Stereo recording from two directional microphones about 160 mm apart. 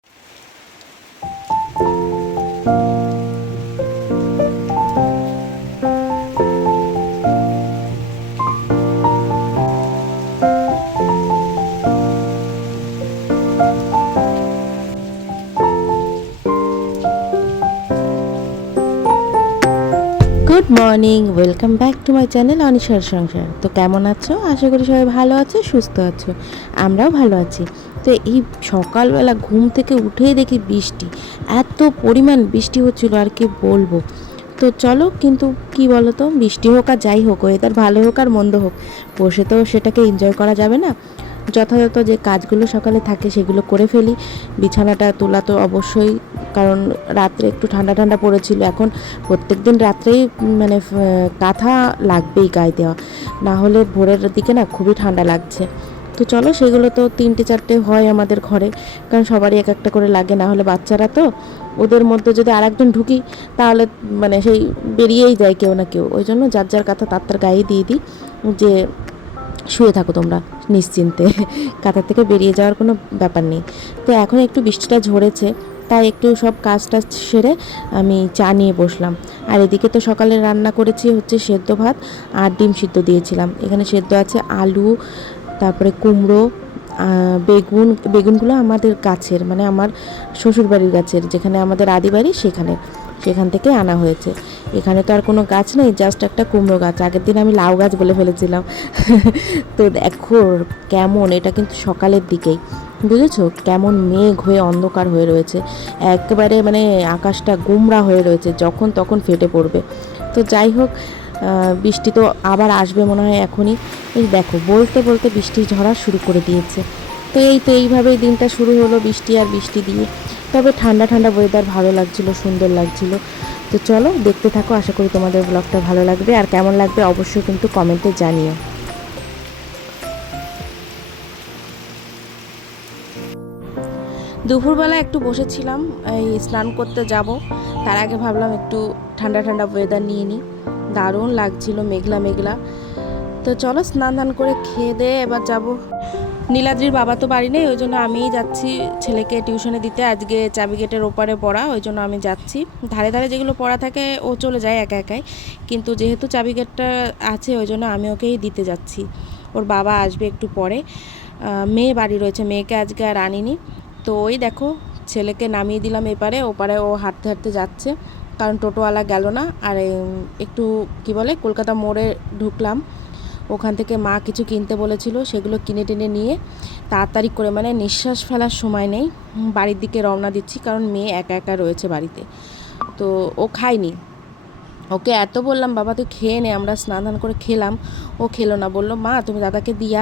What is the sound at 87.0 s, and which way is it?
Speech, 35° left (ahead or behind).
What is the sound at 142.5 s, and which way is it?
Speech, 30° left (ahead or behind).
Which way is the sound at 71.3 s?
35° left (ahead or behind).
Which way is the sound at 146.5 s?
40° left (ahead or behind).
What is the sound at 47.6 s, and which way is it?
Speech, 30° left (ahead or behind).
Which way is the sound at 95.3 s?
25° left (ahead or behind).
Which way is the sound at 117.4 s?
35° left (ahead or behind).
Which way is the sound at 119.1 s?
30° left (ahead or behind).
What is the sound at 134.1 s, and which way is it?
Speech, 35° left (ahead or behind).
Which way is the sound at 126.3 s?
15° left (ahead or behind).